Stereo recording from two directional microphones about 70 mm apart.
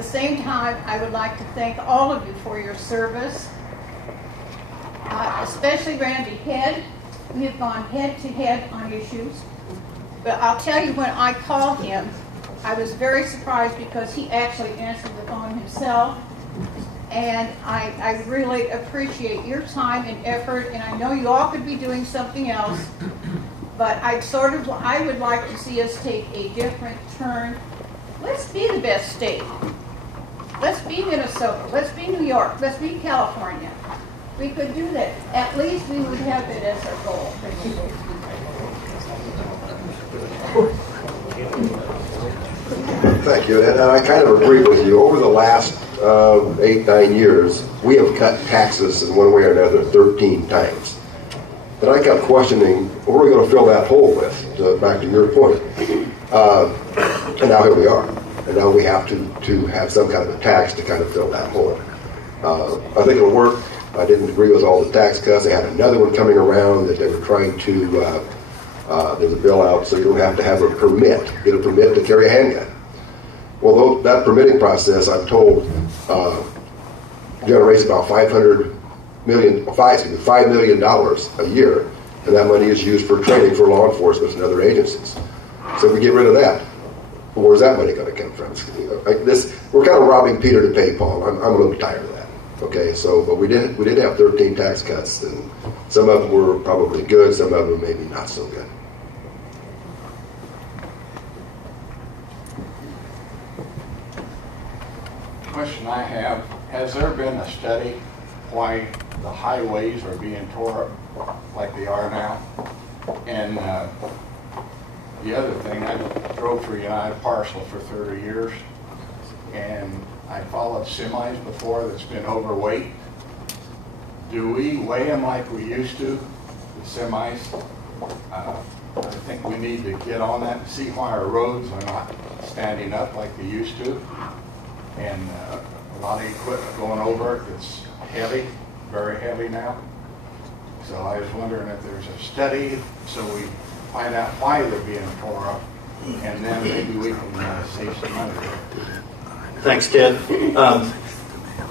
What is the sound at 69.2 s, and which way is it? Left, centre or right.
A man's voice, right.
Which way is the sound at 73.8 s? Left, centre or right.
Right.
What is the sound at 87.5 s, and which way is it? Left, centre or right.
A man's voice, right.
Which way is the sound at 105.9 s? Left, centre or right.
Centre.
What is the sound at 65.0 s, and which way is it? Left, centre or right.
A man's voice, right.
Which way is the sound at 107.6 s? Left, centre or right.
Centre.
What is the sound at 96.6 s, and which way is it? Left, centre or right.
A man's voice, right.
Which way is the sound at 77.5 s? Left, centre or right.
Right.